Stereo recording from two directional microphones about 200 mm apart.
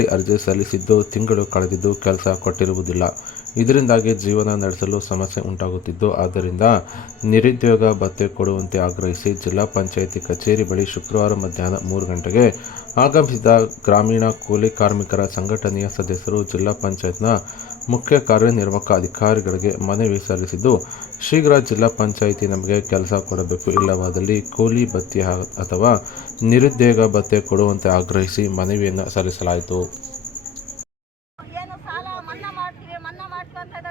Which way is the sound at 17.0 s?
40° left (ahead or behind).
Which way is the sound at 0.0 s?
45° left (ahead or behind).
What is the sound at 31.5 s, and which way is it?
Vehicle, 10° right (ahead or behind).